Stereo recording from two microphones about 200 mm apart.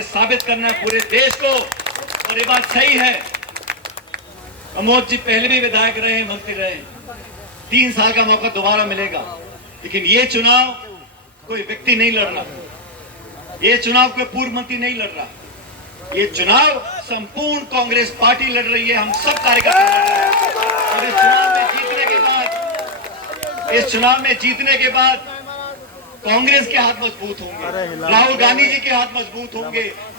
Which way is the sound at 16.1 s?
55° right (ahead or behind).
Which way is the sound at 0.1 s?
55° right (ahead or behind).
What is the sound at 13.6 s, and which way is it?
A man's voice, 55° right (ahead or behind).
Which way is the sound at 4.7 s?
55° right (ahead or behind).